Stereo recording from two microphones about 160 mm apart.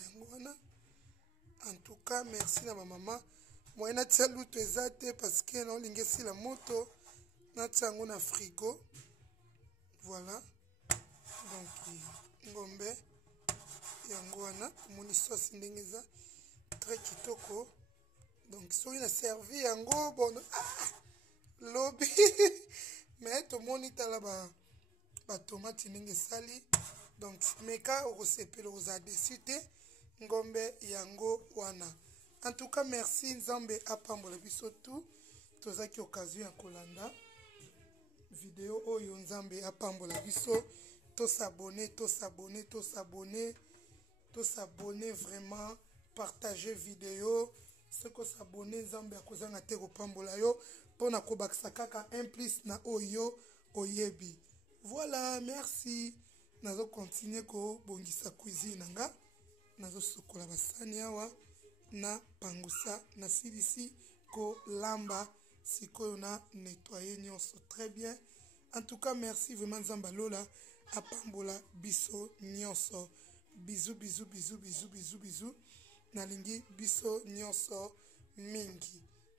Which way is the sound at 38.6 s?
15° left (ahead or behind).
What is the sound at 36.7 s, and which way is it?
Speech, 10° left (ahead or behind).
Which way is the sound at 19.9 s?
5° left (ahead or behind).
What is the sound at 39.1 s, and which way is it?
Speech, 30° left (ahead or behind).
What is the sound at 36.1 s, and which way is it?
Speech, 25° left (ahead or behind).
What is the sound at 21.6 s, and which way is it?
Speech, 5° left (ahead or behind).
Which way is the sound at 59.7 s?
15° left (ahead or behind).